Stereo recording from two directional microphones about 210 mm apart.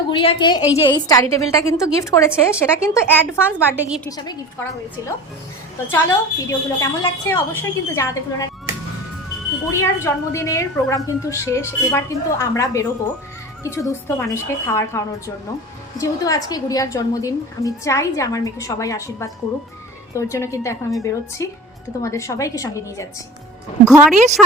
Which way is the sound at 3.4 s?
5° right (ahead or behind).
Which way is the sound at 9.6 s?
15° left (ahead or behind).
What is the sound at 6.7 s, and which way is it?
A woman's voice, 15° left (ahead or behind).